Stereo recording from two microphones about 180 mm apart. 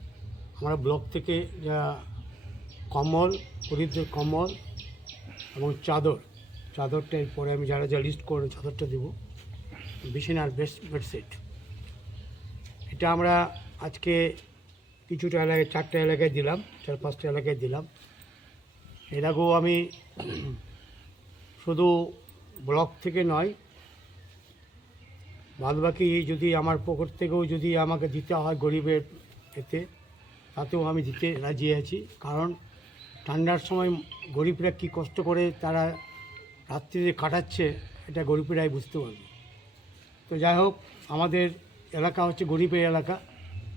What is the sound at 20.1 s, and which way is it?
Throat clearing, 20° right (ahead or behind).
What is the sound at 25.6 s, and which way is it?
A man's voice, 15° left (ahead or behind).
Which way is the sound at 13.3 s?
15° left (ahead or behind).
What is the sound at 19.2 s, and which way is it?
A man's voice, 20° left (ahead or behind).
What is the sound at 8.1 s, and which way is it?
Speech, 15° left (ahead or behind).